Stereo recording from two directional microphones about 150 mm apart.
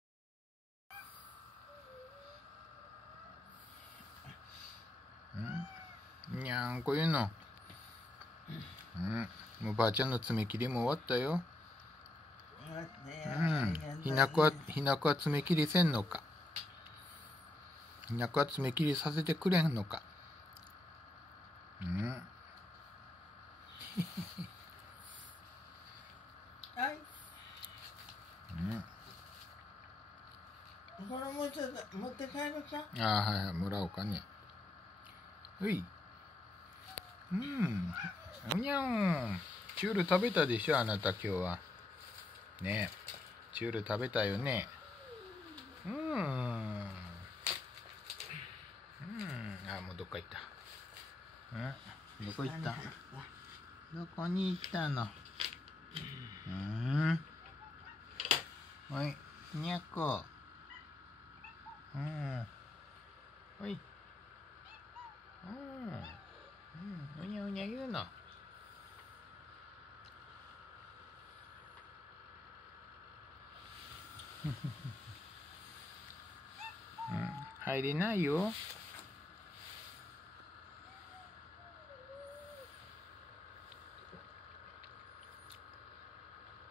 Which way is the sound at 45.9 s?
10° right (ahead or behind).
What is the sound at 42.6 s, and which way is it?
Speech, 10° right (ahead or behind).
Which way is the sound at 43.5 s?
10° right (ahead or behind).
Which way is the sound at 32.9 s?
Centre (ahead or behind).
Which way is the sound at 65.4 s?
5° left (ahead or behind).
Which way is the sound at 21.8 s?
15° right (ahead or behind).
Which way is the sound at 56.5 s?
5° left (ahead or behind).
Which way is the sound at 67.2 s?
Centre (ahead or behind).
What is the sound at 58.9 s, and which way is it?
Speech, 5° left (ahead or behind).